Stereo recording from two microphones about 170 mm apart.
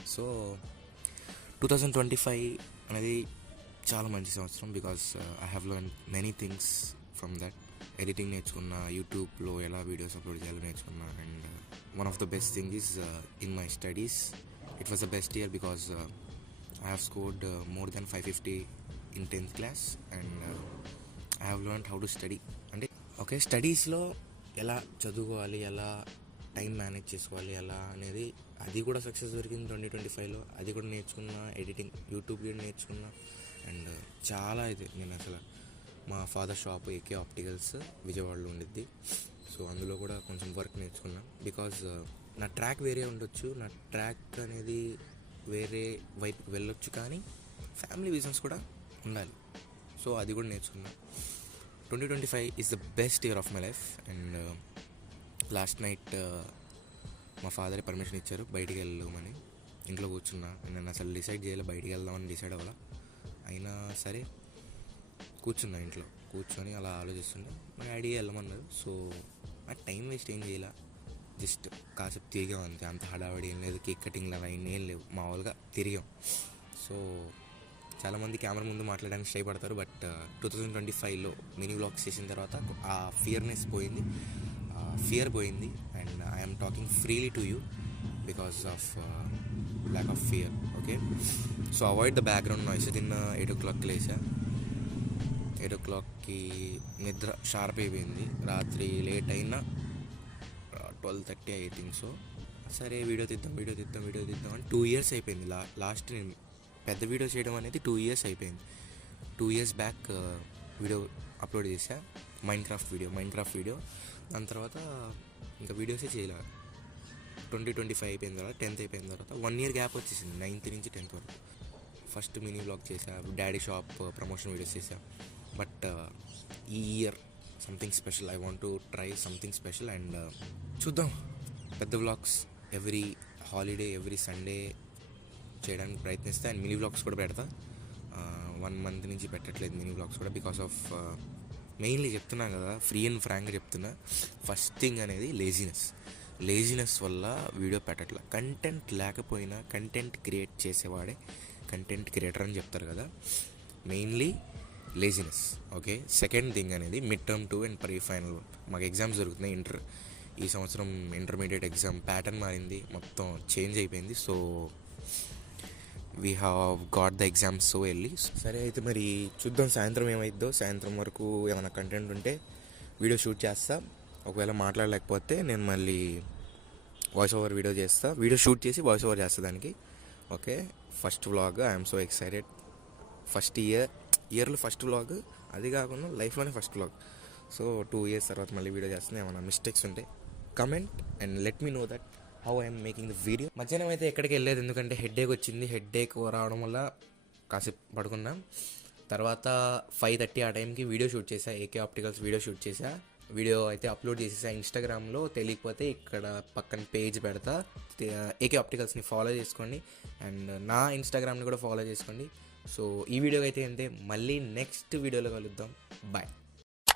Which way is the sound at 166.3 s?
55° right (ahead or behind).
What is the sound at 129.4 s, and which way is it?
Speech, 50° right (ahead or behind).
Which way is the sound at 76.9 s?
90° right.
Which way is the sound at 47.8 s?
90° right.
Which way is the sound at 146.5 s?
75° right (ahead or behind).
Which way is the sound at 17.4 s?
60° right (ahead or behind).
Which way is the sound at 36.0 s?
90° right.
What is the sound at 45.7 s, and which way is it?
Speech, 80° right.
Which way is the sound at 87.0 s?
60° right (ahead or behind).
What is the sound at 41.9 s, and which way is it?
A man's voice, 90° right.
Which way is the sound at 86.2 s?
55° right (ahead or behind).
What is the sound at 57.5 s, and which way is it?
Speech, 55° right (ahead or behind).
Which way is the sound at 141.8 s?
55° right (ahead or behind).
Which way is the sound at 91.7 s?
55° right (ahead or behind).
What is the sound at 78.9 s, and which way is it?
Speech, 55° right (ahead or behind).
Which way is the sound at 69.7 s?
55° right (ahead or behind).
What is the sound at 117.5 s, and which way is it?
Speech, 50° right (ahead or behind).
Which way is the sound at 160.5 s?
80° right.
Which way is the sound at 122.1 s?
50° right (ahead or behind).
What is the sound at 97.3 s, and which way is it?
Speech, 55° right (ahead or behind).